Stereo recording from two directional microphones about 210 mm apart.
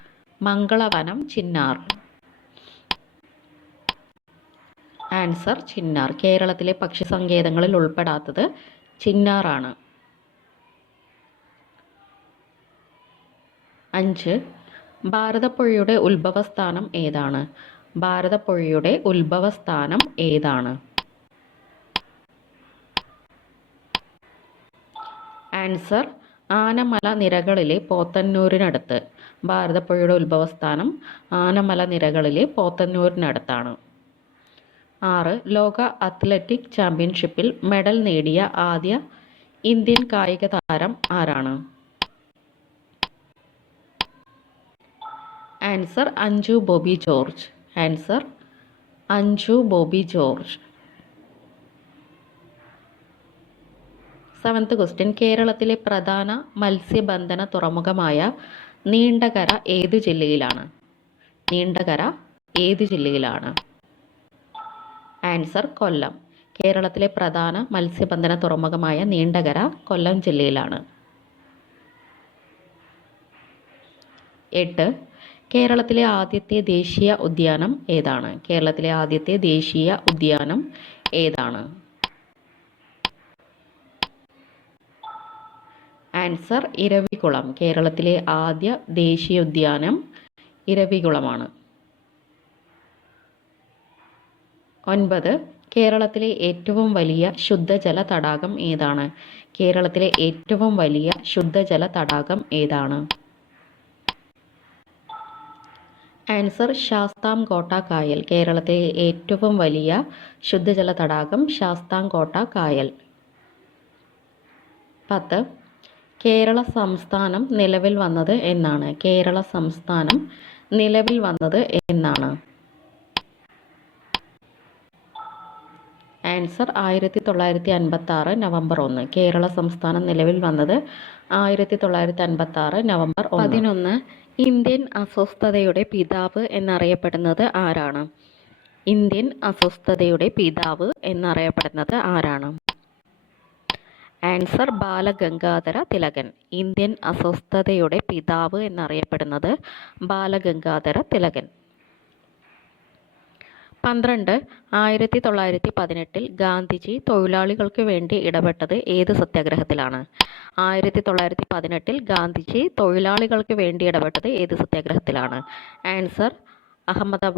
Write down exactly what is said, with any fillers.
Mangalavanam Chinnar. Answer Chinnar. കേരളത്തിലെ പക്ഷി സങ്കേതങ്ങളിൽ ഉൾപ്പെടാത്തത് ചിന്നാറാണ്. അഞ്ച്. ഭാരതപ്പുഴയുടെ ഉത്ഭവസ്ഥാനം ഏതാണ്? ഭാരതപ്പുഴയുടെ ഉത്ഭവസ്ഥാനം ഏതാണ്? ആൻസർ ആനമല നിരകളിലെ പോത്തന്നൂരിനടുത്ത്. ഭാരതപ്പുഴയുടെ ഉത്ഭവസ്ഥാനം ആനമല നിരകളിലെ പോത്തന്നൂരിനടുത്താണ്. ആറ്. ലോക അത്ലറ്റിക് ചാമ്പ്യൻഷിപ്പിൽ മെഡൽ നേടിയ ആദ്യ ഇന്ത്യൻ കായിക താരം ആരാണ്? Answer Anju Bobby George. Answer Anju Bobby George. Seventh question. കേരളത്തിലെ പ്രധാന മത്സ്യബന്ധന തുറമുഖമായ നീണ്ടകര ഏത് ജില്ലയിലാണ്? നീണ്ടകര ഏത് ജില്ലയിലാണ്? ആൻസർ കൊല്ലം. കേരളത്തിലെ പ്രധാന മത്സ്യബന്ധന തുറമുഖമായ നീണ്ടകര കൊല്ലം ജില്ലയിലാണ്. എട്ട്. കേരളത്തിലെ ആദ്യത്തെ ദേശീയ ഉദ്യാനം ഏതാണ്? കേരളത്തിലെ ആദ്യത്തെ ദേശീയ ഉദ്യാനം ഏതാണ്? ആൻസർ ഇരവികുളം. കേരളത്തിലെ ആദ്യ ദേശീയ ഉദ്യാനം ഇരവികുളമാണ്. ഒൻപത്. കേരളത്തിലെ ഏറ്റവും വലിയ ശുദ്ധജല തടാകം ഏതാണ്? കേരളത്തിലെ ഏറ്റവും വലിയ ശുദ്ധജല തടാകം ഏതാണ്? ആൻസർ ശാസ്താംകോട്ട കായൽ. കേരളത്തിലെ ഏറ്റവും വലിയ ശുദ്ധജല തടാകം ശാസ്താംകോട്ട കായൽ. പത്ത്. കേരള സംസ്ഥാനം നിലവിൽ വന്നത് എന്നാണ്? കേരള സംസ്ഥാനം നിലവിൽ വന്നത് എന്നാണ്? ആൻസർ ആയിരത്തി തൊള്ളായിരത്തി അൻപത്തി ആറ് നവംബർ ഒന്ന്. കേരള സംസ്ഥാനം നിലവിൽ വന്നത് ആയിരത്തി തൊള്ളായിരത്തി അൻപത്തി ആറ് നവംബർ പതിനൊന്ന്. ഇന്ത്യൻ അസ്വസ്ഥതയുടെ പിതാവ് എന്നറിയപ്പെടുന്നത് ആരാണ്? ഇന്ത്യൻ അസ്വസ്ഥതയുടെ പിതാവ് എന്നറിയപ്പെടുന്നത് ആരാണ്? ആൻസർ ബാലഗംഗാധര തിലകൻ. ഇന്ത്യൻ അസ്വസ്ഥതയുടെ പിതാവ് എന്നറിയപ്പെടുന്നത് ബാലഗംഗാധര തിലകൻ. പന്ത്രണ്ട്. ആയിരത്തി തൊള്ളായിരത്തി പതിനെട്ടിൽ ഗാന്ധിജി തൊഴിലാളികൾക്ക് വേണ്ടി ഇടപെട്ടത് ഏത് സത്യാഗ്രഹത്തിലാണ്? ആയിരത്തി തൊള്ളായിരത്തി പതിനെട്ടിൽ ഗാന്ധിജി തൊഴിലാളികൾക്ക് വേണ്ടി ഇടപെട്ടത് ഏത് സത്യാഗ്രഹത്തിലാണ്? ആൻസർ അഹമ്മദാബാദ്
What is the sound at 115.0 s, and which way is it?
Speech, 30° left (ahead or behind).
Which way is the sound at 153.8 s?
50° left (ahead or behind).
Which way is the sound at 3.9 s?
Centre (ahead or behind).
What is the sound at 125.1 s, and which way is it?
Music, centre (ahead or behind).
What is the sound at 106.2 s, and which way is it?
Speech, 35° left (ahead or behind).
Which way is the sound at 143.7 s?
50° left (ahead or behind).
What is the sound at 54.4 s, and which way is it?
A woman's voice, 35° left (ahead or behind).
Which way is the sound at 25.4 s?
35° left (ahead or behind).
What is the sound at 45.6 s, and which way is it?
Speech, 35° left (ahead or behind).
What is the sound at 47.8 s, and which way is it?
A woman's voice, 35° left (ahead or behind).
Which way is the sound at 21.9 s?
Centre (ahead or behind).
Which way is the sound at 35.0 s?
35° left (ahead or behind).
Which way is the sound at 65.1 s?
35° left (ahead or behind).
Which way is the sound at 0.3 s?
35° left (ahead or behind).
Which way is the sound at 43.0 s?
Centre (ahead or behind).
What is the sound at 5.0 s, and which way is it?
A woman's voice, 35° left (ahead or behind).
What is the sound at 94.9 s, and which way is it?
Speech, 30° left (ahead or behind).